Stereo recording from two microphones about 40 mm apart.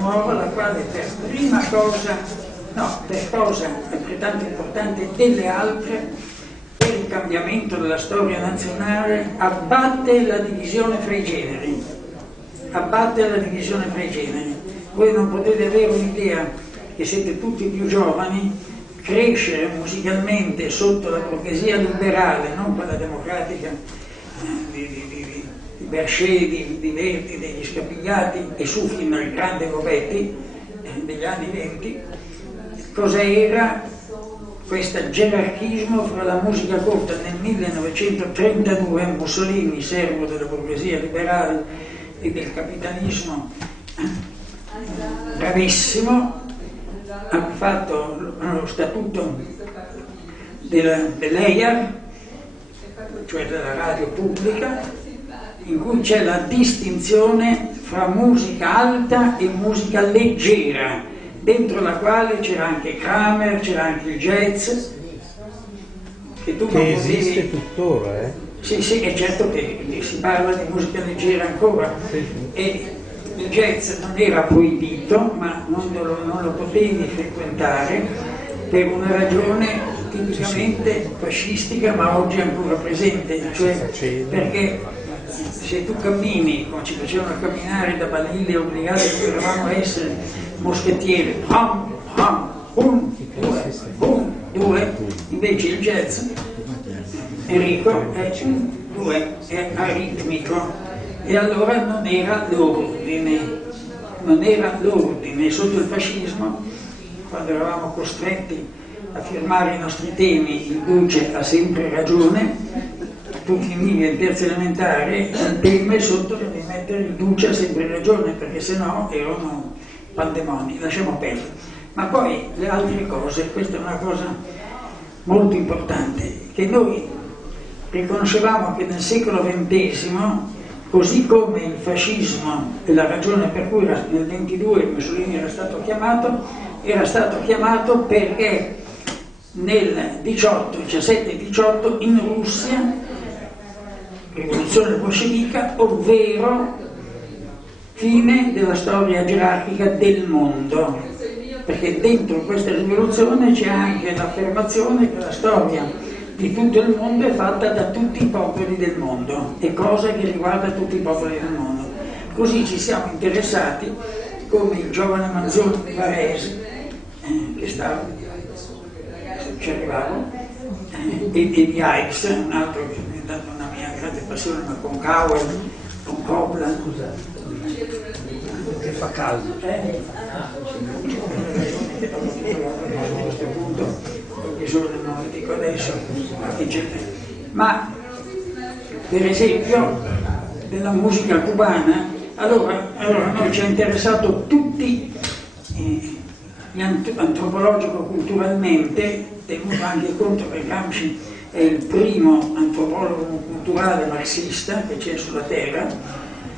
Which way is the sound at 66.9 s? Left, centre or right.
Centre.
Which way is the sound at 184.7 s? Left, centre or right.
Centre.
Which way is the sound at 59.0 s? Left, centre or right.
Centre.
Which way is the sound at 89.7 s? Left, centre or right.
Centre.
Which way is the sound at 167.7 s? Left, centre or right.
Centre.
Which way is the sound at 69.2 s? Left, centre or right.
Centre.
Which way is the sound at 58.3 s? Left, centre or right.
Centre.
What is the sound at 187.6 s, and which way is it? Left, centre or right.
A man's voice, centre.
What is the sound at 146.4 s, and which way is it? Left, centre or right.
A man's voice, centre.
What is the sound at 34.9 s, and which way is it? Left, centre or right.
A man's voice, centre.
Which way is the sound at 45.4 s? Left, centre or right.
Centre.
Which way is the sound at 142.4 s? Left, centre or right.
Centre.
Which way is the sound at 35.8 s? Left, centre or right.
Left.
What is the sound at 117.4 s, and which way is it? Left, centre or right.
A man's voice, right.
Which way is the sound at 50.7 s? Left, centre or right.
Centre.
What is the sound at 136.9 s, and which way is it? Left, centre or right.
A man's voice, centre.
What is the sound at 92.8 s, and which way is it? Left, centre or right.
Speech, centre.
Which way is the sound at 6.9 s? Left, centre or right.
Centre.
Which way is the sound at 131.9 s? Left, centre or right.
Centre.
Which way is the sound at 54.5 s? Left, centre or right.
Centre.